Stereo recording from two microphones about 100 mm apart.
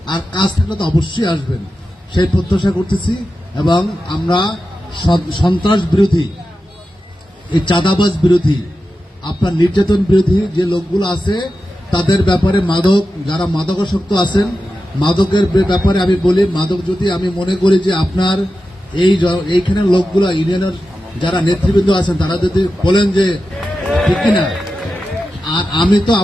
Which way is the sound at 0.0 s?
50° left (ahead or behind).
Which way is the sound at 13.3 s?
55° left (ahead or behind).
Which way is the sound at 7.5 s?
50° left (ahead or behind).